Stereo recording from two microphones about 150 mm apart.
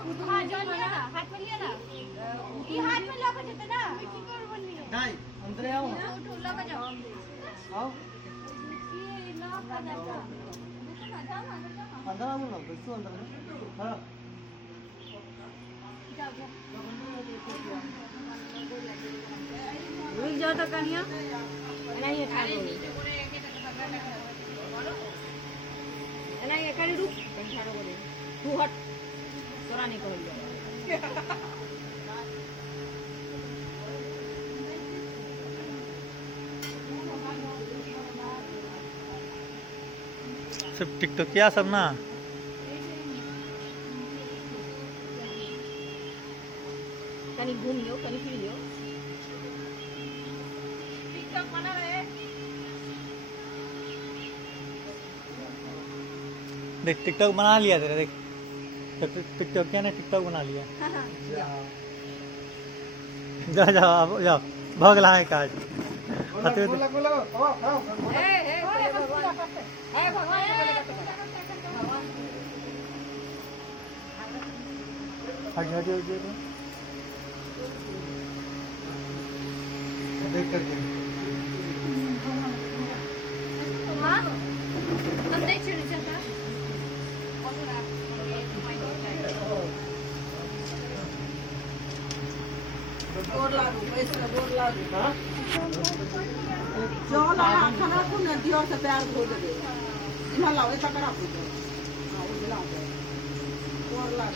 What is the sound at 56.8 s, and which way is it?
A man's voice, 20° right (ahead or behind).